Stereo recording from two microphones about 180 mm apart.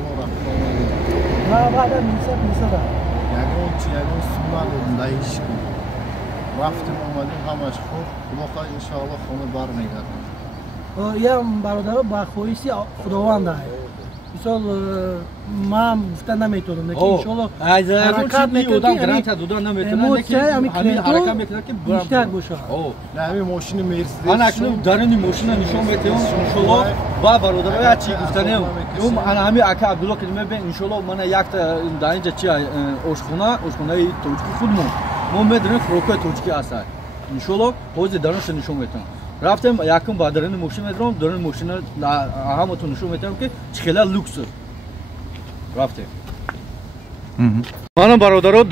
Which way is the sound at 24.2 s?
25° left (ahead or behind).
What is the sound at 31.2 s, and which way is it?
Speech, 20° left (ahead or behind).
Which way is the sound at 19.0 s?
25° left (ahead or behind).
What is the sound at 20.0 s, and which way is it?
Speech, 10° right (ahead or behind).